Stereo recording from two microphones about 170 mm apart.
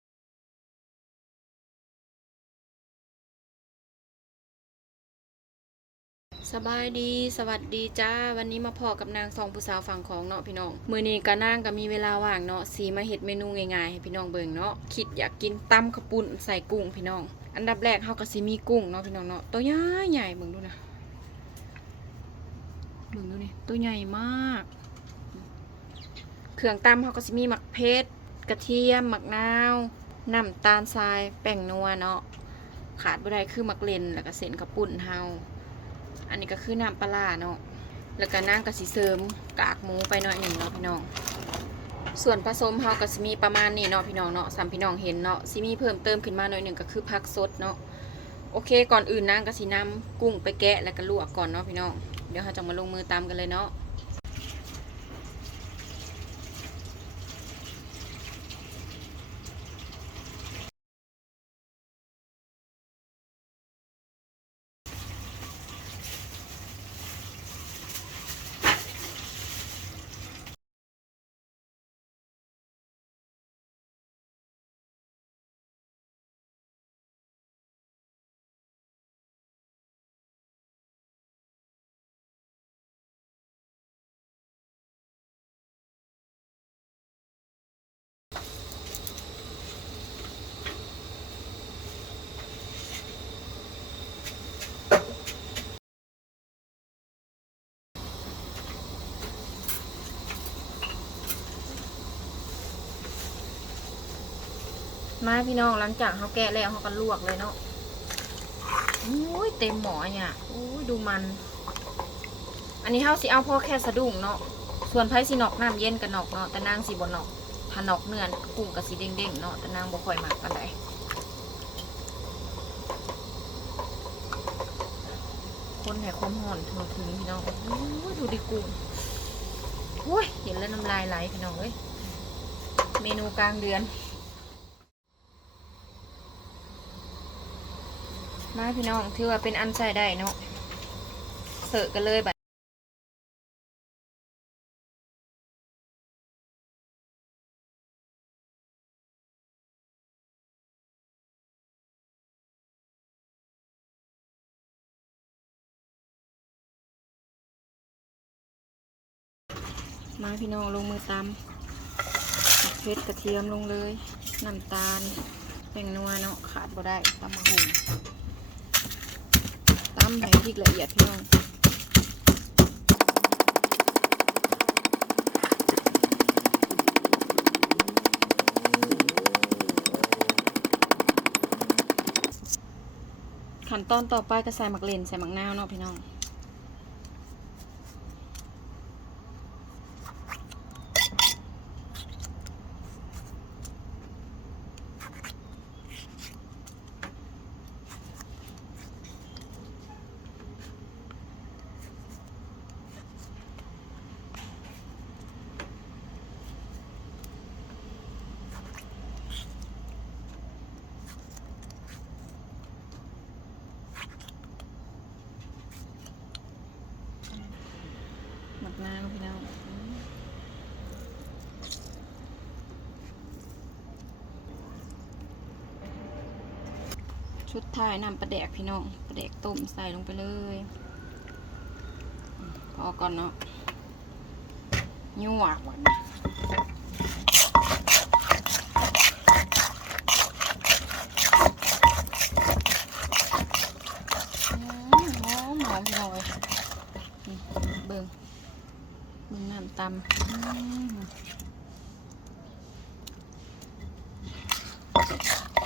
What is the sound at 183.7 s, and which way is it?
A woman's voice, 35° right (ahead or behind).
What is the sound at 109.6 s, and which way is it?
Speech, 5° left (ahead or behind).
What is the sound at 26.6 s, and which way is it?
A woman's voice, 60° right (ahead or behind).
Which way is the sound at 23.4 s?
60° right (ahead or behind).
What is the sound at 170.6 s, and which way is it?
Speech, 25° right (ahead or behind).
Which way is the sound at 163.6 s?
35° right (ahead or behind).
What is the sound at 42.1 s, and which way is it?
A woman's voice, 60° right (ahead or behind).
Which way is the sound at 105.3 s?
5° left (ahead or behind).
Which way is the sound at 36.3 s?
65° right (ahead or behind).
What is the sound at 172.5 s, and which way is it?
Machine gun, 5° left (ahead or behind).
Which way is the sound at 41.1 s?
5° left (ahead or behind).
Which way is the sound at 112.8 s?
5° left (ahead or behind).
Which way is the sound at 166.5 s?
30° right (ahead or behind).